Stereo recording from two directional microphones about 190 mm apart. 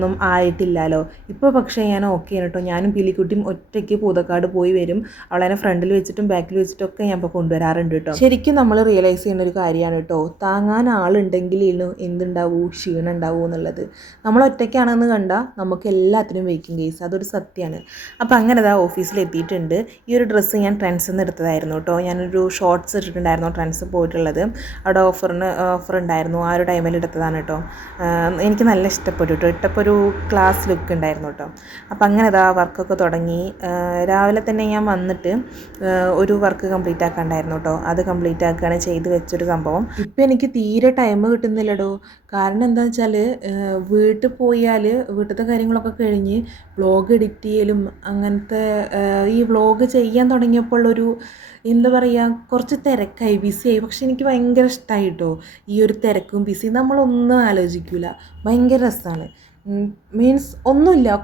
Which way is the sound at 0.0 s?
10° right (ahead or behind).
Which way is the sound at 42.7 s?
40° right (ahead or behind).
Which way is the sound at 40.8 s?
15° right (ahead or behind).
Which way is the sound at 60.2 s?
20° right (ahead or behind).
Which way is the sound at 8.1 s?
25° right (ahead or behind).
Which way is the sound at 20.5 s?
10° right (ahead or behind).